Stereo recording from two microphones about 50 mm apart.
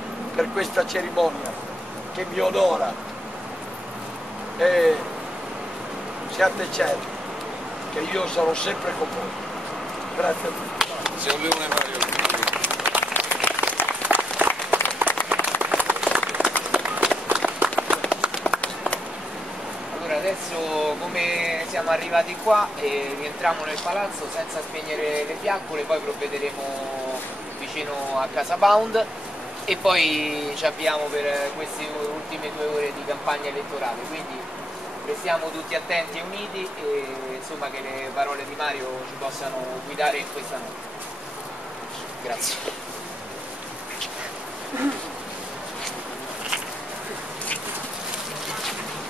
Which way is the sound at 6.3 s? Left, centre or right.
Centre.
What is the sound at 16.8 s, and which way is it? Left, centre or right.
Run, right.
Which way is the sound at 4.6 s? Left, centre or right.
Centre.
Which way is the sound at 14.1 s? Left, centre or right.
Right.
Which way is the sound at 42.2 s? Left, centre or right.
Centre.